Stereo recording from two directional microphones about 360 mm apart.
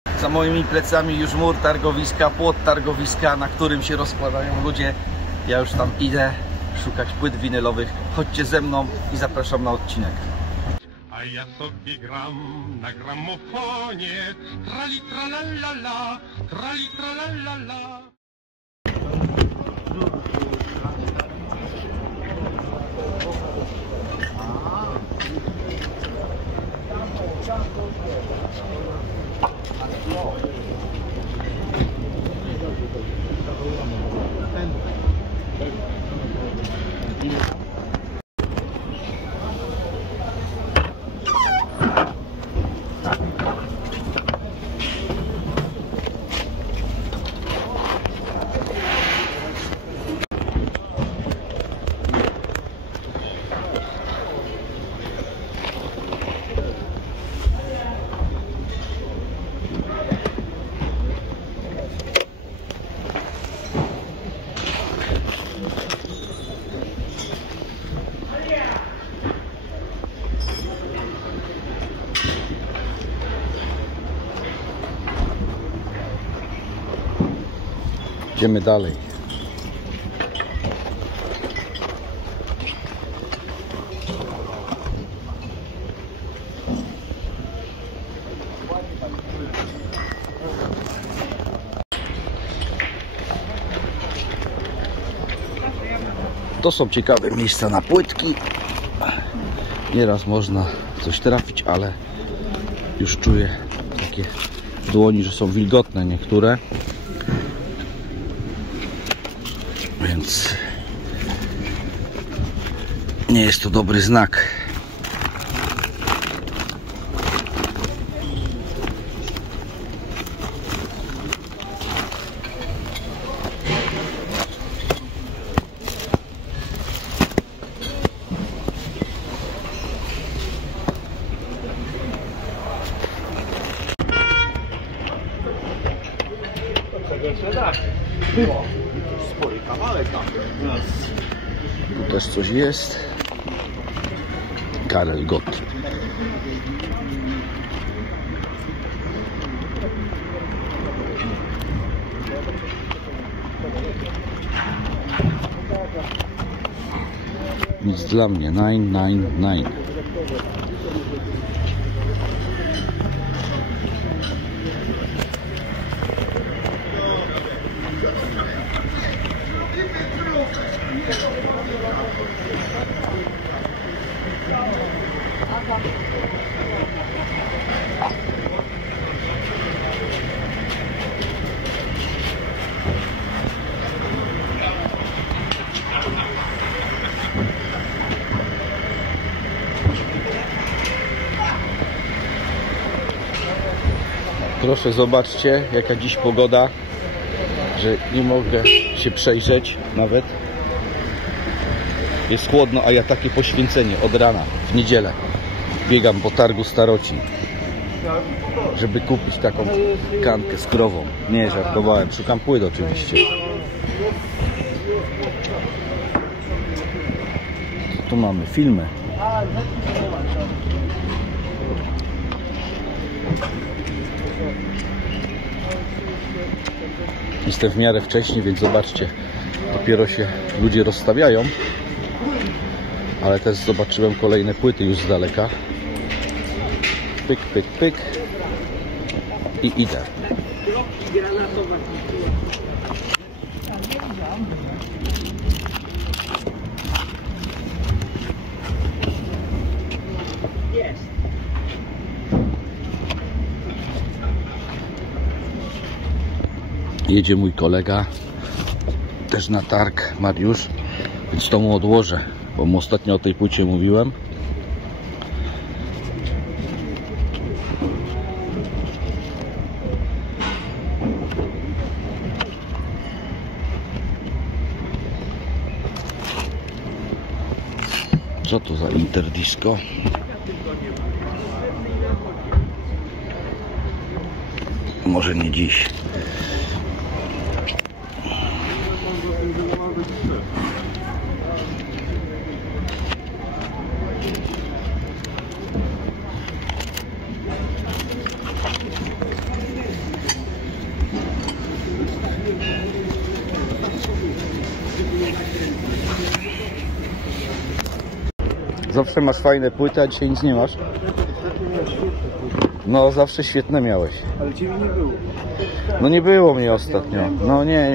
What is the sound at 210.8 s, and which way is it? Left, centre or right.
Speech, centre.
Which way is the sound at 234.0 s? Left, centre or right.
Centre.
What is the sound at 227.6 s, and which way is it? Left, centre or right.
A man's voice, centre.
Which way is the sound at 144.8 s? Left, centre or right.
Centre.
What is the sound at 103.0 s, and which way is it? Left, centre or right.
Speech, centre.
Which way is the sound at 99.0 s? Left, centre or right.
Centre.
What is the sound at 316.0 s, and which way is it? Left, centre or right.
Speech, centre.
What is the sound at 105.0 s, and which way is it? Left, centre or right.
Speech, centre.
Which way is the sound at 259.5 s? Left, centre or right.
Centre.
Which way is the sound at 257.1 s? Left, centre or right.
Centre.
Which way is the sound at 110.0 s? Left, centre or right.
Centre.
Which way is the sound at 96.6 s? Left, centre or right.
Centre.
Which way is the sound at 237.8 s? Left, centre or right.
Centre.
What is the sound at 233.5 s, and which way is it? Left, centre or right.
Speech, left.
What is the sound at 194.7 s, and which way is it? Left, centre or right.
Speech, centre.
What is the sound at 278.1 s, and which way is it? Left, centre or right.
Speech, centre.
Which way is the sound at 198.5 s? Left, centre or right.
Centre.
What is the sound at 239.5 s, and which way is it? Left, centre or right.
A man's voice, centre.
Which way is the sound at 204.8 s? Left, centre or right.
Centre.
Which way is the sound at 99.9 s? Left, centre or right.
Centre.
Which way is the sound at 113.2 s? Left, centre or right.
Centre.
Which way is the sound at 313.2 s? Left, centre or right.
Centre.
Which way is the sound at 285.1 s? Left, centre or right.
Centre.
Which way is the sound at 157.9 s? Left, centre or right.
Centre.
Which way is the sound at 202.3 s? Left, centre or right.
Centre.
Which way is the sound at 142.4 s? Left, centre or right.
Centre.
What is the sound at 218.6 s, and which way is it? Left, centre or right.
Speech, centre.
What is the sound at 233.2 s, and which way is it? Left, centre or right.
A man's voice, centre.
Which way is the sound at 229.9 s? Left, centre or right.
Centre.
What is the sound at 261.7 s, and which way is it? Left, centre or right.
Speech, centre.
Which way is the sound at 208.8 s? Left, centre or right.
Centre.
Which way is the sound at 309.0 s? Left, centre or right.
Centre.